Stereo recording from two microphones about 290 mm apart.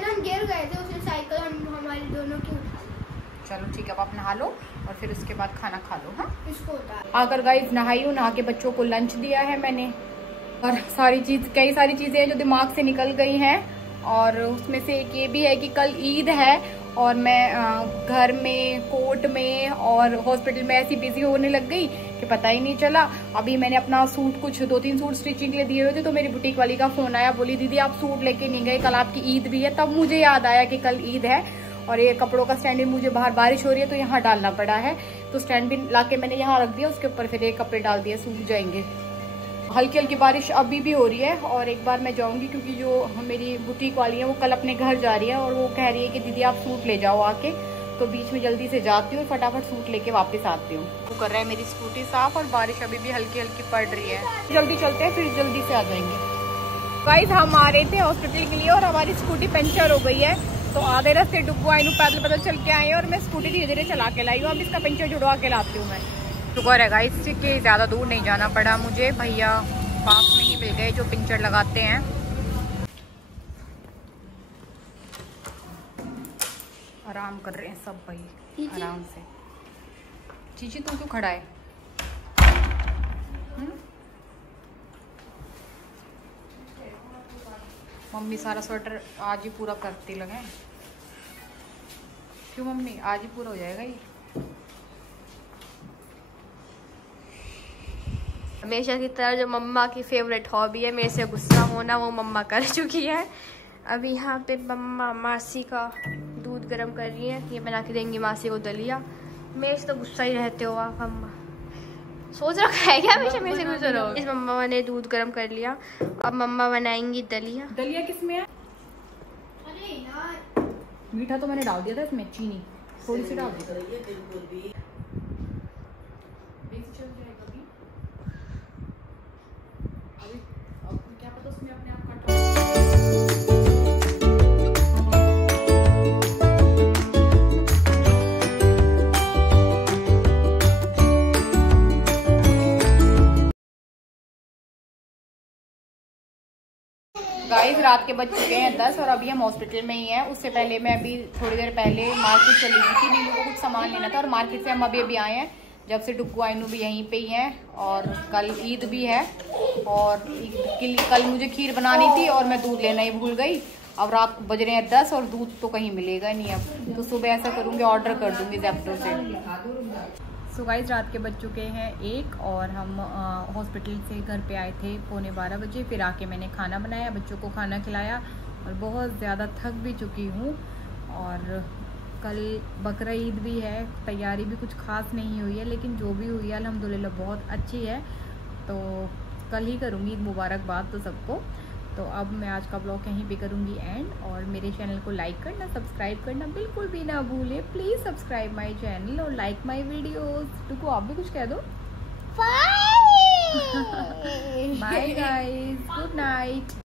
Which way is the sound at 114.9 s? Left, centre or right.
Centre.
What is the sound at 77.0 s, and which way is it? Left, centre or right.
A woman's voice, centre.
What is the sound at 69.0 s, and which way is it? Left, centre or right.
A woman's voice, centre.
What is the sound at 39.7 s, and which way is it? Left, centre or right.
A woman's voice, centre.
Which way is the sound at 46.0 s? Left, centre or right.
Centre.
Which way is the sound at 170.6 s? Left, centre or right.
Centre.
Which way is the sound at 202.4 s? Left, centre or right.
Centre.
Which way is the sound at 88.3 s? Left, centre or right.
Centre.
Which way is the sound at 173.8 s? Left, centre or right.
Centre.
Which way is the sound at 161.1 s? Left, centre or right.
Centre.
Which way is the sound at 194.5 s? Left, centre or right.
Centre.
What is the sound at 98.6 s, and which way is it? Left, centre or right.
A woman's voice, centre.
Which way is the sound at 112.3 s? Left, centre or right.
Centre.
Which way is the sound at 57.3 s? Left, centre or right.
Centre.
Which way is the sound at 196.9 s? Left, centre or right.
Centre.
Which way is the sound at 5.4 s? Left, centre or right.
Centre.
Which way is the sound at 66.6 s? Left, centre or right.
Centre.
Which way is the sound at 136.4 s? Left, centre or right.
Centre.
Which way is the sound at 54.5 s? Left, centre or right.
Centre.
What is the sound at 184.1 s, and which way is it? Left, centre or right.
A woman's voice, centre.